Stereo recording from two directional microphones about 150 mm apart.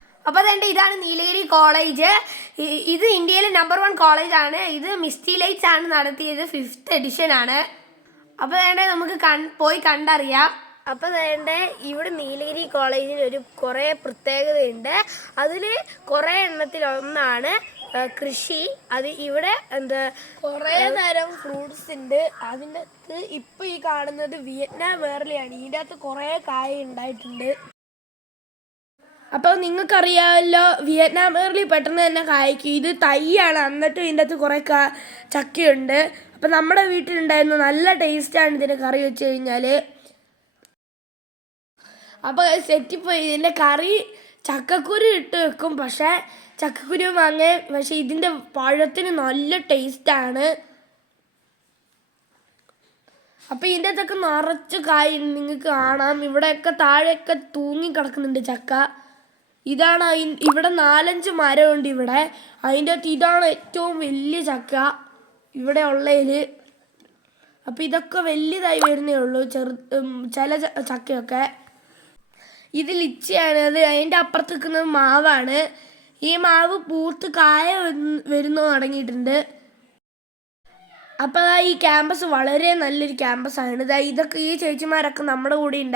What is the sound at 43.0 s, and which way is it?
A woman's voice, 25° right (ahead or behind).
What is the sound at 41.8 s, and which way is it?
A woman's voice, 30° right (ahead or behind).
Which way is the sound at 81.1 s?
20° right (ahead or behind).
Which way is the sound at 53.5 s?
20° right (ahead or behind).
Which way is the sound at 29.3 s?
25° right (ahead or behind).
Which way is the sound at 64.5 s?
25° right (ahead or behind).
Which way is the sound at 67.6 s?
25° right (ahead or behind).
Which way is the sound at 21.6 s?
20° left (ahead or behind).